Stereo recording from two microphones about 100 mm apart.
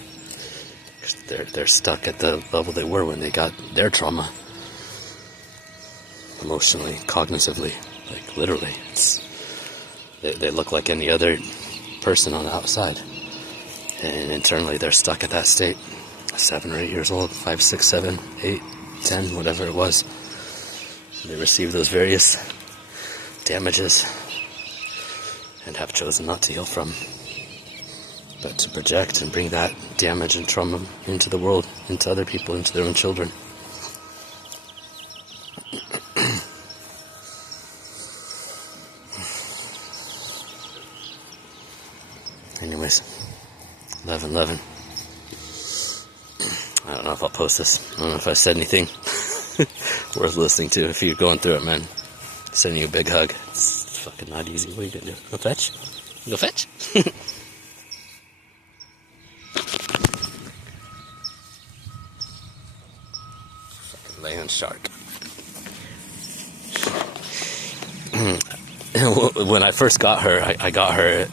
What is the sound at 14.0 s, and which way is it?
Speech, 25° left (ahead or behind).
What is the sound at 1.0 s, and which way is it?
Speech, 30° left (ahead or behind).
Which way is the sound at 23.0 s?
30° left (ahead or behind).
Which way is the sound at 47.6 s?
25° left (ahead or behind).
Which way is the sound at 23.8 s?
30° left (ahead or behind).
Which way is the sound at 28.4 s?
40° left (ahead or behind).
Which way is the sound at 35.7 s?
35° left (ahead or behind).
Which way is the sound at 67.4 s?
10° left (ahead or behind).